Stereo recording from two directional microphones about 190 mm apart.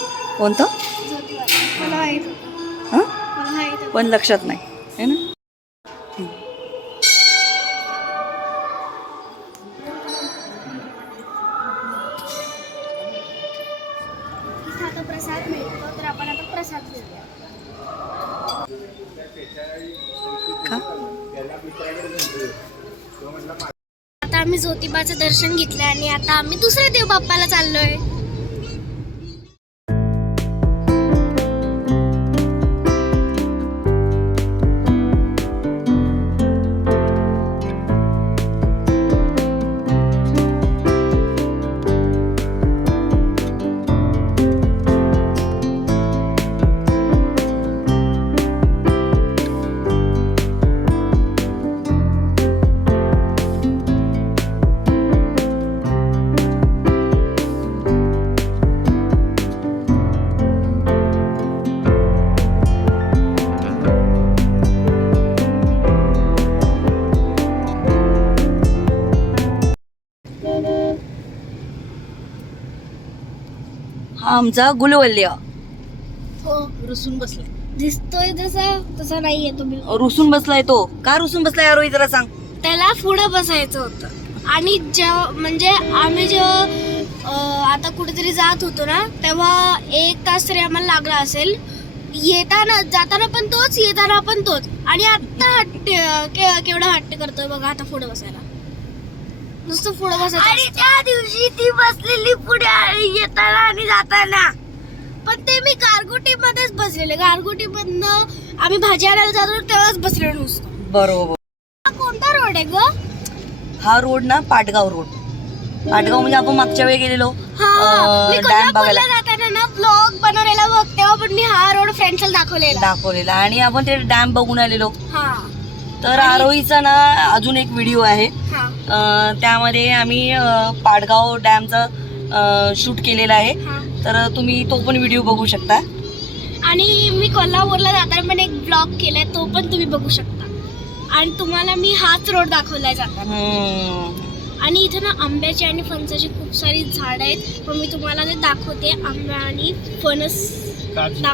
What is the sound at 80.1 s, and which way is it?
A woman's voice, 15° right (ahead or behind).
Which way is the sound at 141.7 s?
20° right (ahead or behind).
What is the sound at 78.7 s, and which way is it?
Speech, 50° right (ahead or behind).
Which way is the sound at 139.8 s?
25° right (ahead or behind).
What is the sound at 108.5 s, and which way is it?
A woman's voice, 25° right (ahead or behind).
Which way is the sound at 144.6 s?
25° right (ahead or behind).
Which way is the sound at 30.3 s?
Centre (ahead or behind).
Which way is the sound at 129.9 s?
Centre (ahead or behind).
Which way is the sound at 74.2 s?
20° right (ahead or behind).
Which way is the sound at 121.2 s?
15° right (ahead or behind).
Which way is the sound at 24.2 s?
5° right (ahead or behind).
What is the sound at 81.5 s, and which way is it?
A woman's voice, 10° right (ahead or behind).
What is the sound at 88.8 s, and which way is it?
Speech, 10° right (ahead or behind).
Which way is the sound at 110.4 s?
20° left (ahead or behind).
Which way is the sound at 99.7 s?
25° right (ahead or behind).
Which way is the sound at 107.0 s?
60° right (ahead or behind).